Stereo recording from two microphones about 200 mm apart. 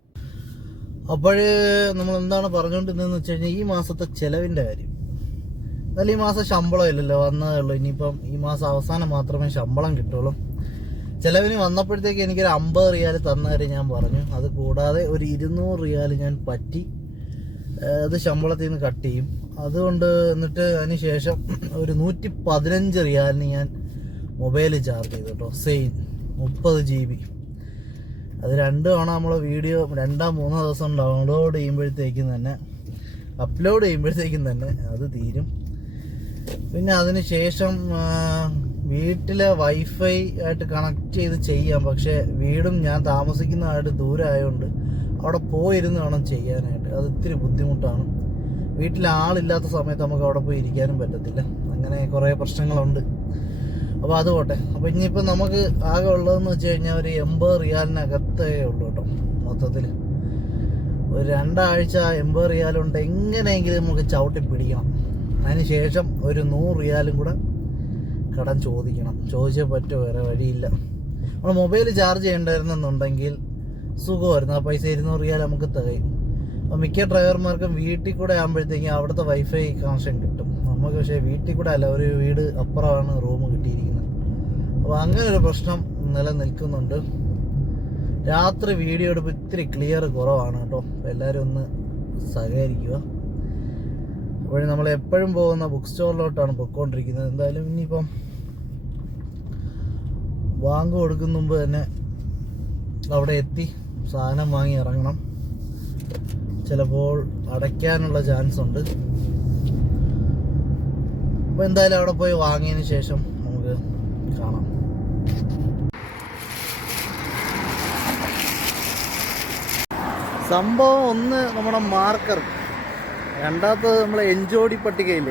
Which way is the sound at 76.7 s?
25° right (ahead or behind).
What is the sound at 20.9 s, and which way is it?
Speech, 25° right (ahead or behind).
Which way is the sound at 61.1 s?
20° right (ahead or behind).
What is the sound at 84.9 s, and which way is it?
Speech, 25° right (ahead or behind).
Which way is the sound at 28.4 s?
20° right (ahead or behind).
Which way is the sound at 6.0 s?
25° right (ahead or behind).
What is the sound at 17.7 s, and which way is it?
A man's voice, 20° right (ahead or behind).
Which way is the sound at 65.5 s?
20° right (ahead or behind).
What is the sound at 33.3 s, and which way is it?
Speech, 25° right (ahead or behind).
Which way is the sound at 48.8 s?
25° right (ahead or behind).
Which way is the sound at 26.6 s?
20° right (ahead or behind).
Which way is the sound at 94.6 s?
20° right (ahead or behind).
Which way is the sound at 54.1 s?
25° right (ahead or behind).